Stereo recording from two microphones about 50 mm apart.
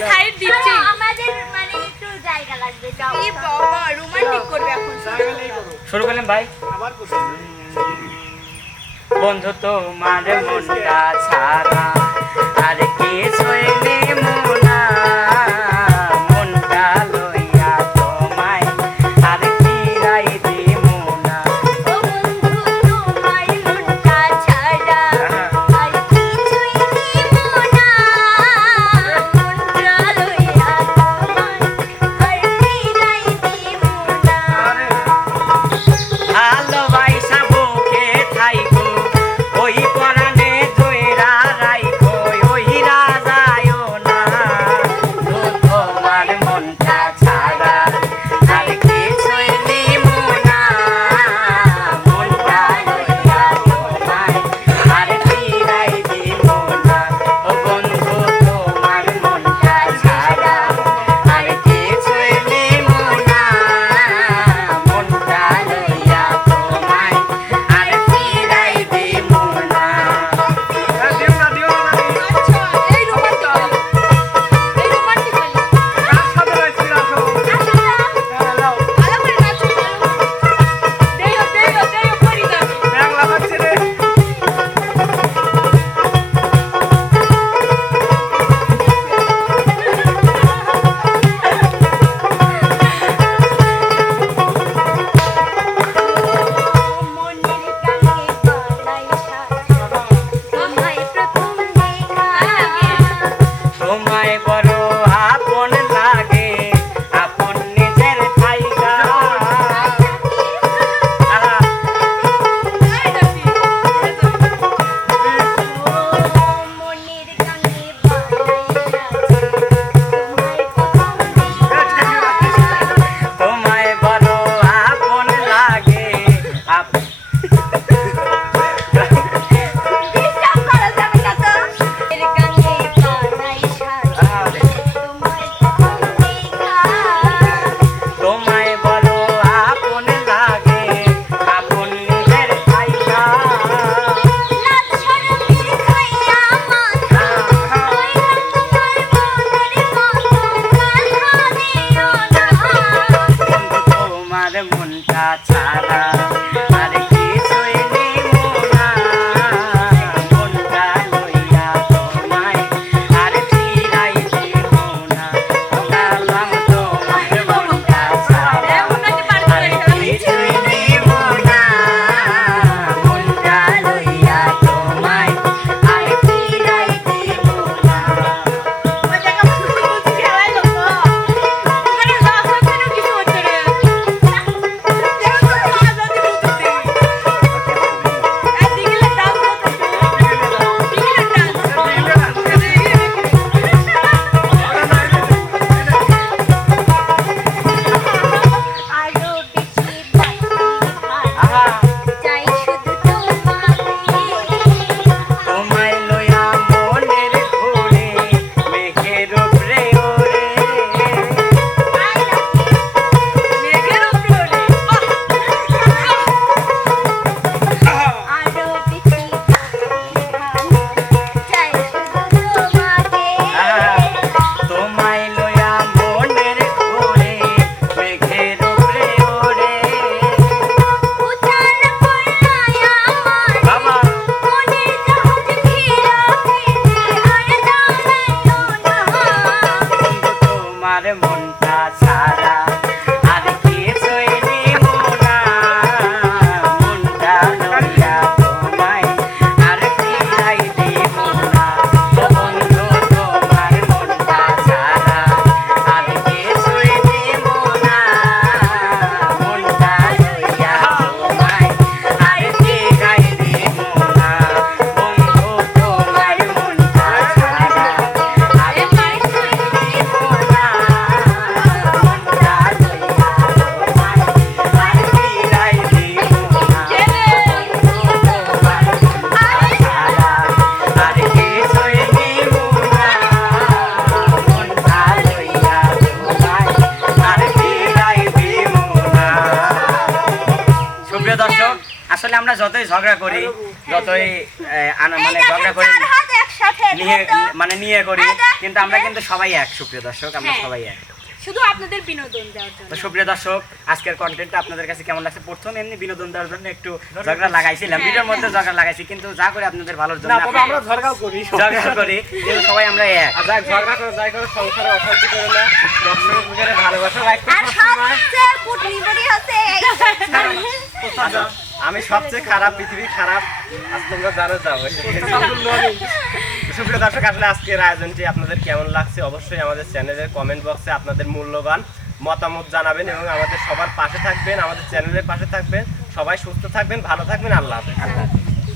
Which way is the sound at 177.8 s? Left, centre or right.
Centre.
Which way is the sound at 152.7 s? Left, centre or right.
Centre.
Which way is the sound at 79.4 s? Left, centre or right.
Centre.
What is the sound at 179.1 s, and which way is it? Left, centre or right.
Music, centre.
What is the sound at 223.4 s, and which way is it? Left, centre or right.
Music, centre.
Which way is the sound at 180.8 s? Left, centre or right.
Centre.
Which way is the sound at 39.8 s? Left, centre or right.
Centre.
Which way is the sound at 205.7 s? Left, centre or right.
Centre.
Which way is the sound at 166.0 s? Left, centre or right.
Centre.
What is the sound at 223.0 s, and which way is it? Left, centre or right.
Music, centre.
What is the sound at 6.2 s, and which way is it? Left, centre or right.
Music, centre.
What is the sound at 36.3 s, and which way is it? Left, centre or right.
Music, centre.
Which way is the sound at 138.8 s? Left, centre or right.
Centre.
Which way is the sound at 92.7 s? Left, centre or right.
Centre.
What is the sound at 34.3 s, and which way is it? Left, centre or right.
Music, centre.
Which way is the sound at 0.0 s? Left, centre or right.
Centre.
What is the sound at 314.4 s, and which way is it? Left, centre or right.
Speech, left.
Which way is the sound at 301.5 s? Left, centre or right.
Centre.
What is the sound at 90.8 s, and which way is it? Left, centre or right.
Music, centre.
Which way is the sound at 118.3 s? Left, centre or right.
Centre.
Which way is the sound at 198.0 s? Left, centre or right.
Centre.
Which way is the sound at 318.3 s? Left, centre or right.
Centre.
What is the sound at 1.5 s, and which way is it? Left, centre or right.
Music, centre.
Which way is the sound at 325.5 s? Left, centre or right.
Left.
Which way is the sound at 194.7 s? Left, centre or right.
Centre.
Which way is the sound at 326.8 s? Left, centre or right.
Centre.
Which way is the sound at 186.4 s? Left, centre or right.
Centre.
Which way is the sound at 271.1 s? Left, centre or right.
Centre.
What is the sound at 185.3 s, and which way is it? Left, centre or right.
Music, left.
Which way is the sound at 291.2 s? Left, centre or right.
Centre.